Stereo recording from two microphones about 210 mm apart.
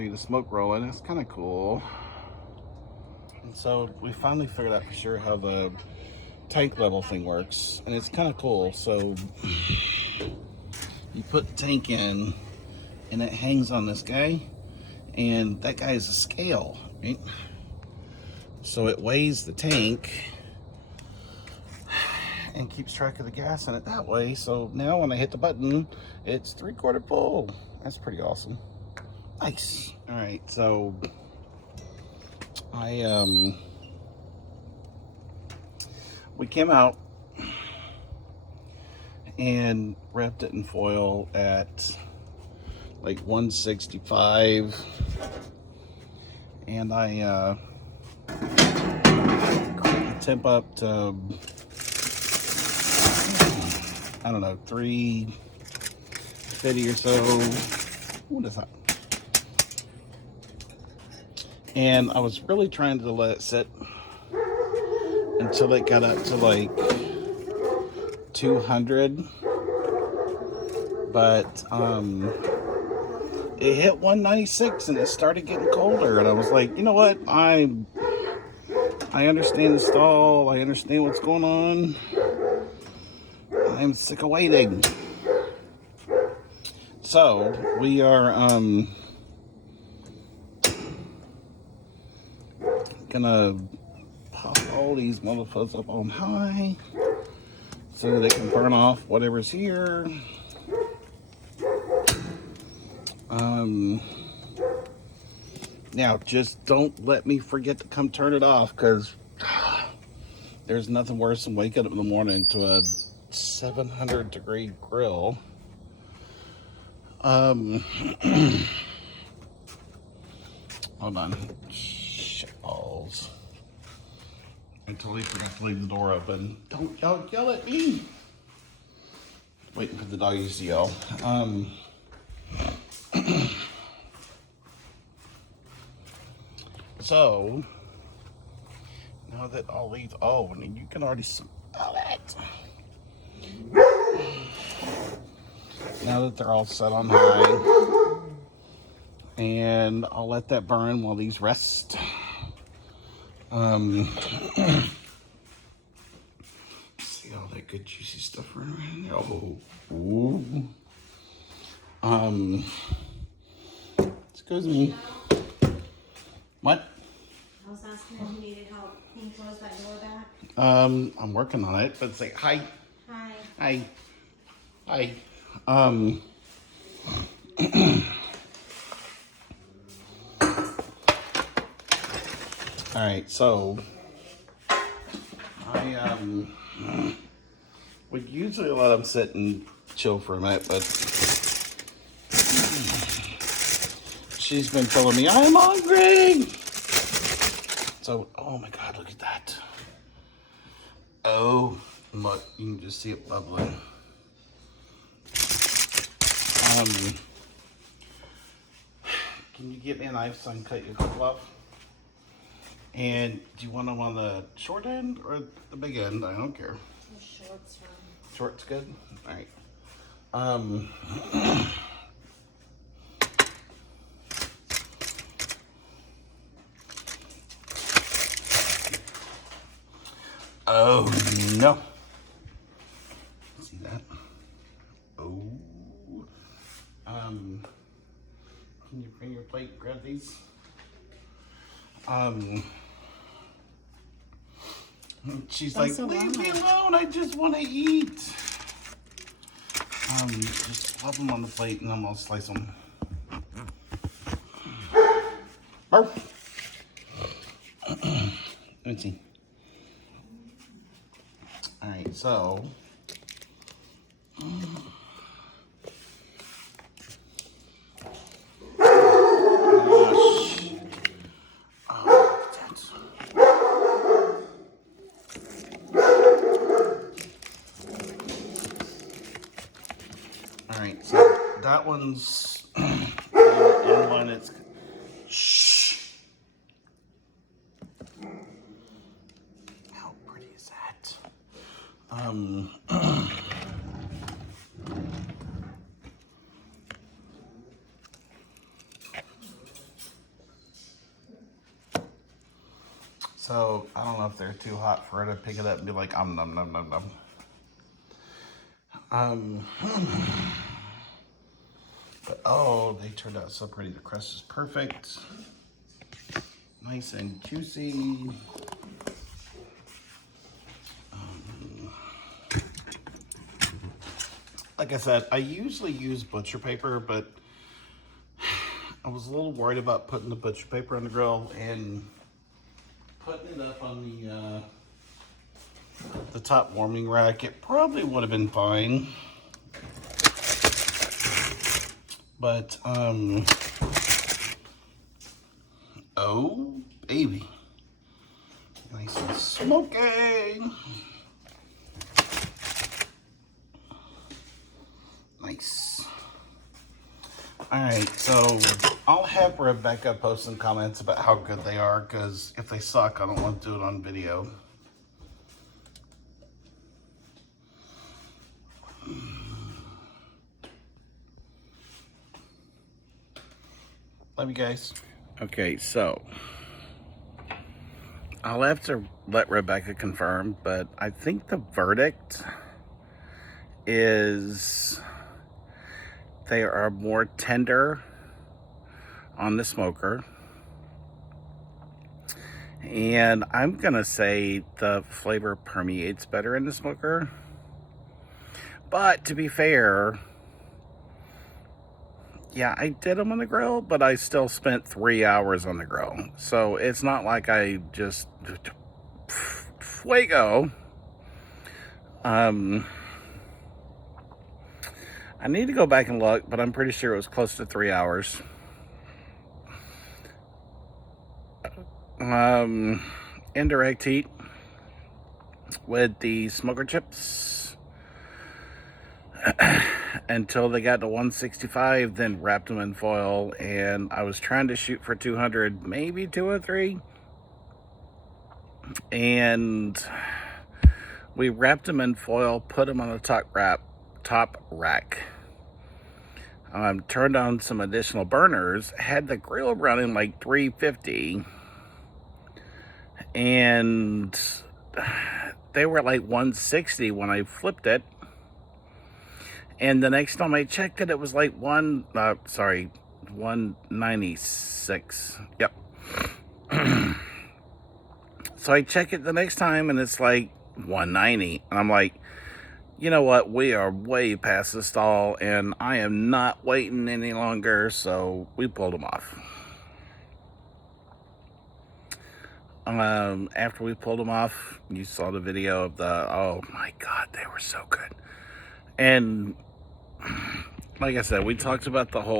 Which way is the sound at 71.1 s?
15° right (ahead or behind).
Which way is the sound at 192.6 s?
15° right (ahead or behind).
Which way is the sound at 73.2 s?
10° right (ahead or behind).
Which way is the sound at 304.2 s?
10° right (ahead or behind).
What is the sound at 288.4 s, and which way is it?
Dog, 15° right (ahead or behind).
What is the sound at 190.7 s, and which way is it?
Shuffling cards, 15° right (ahead or behind).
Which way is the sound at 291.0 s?
15° right (ahead or behind).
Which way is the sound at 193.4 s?
15° right (ahead or behind).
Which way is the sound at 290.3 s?
10° right (ahead or behind).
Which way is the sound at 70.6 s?
10° right (ahead or behind).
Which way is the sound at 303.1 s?
10° right (ahead or behind).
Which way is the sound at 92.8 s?
10° right (ahead or behind).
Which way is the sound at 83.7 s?
10° right (ahead or behind).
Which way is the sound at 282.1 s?
10° right (ahead or behind).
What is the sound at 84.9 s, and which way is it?
Bow-wow, 15° left (ahead or behind).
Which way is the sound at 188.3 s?
10° right (ahead or behind).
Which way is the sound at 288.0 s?
5° left (ahead or behind).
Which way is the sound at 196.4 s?
Centre (ahead or behind).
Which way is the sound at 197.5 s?
Centre (ahead or behind).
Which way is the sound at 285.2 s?
10° right (ahead or behind).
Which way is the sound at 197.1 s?
Centre (ahead or behind).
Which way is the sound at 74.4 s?
10° right (ahead or behind).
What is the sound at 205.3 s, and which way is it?
Single-lens reflex camera, 5° left (ahead or behind).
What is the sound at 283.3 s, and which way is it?
Dog, 10° right (ahead or behind).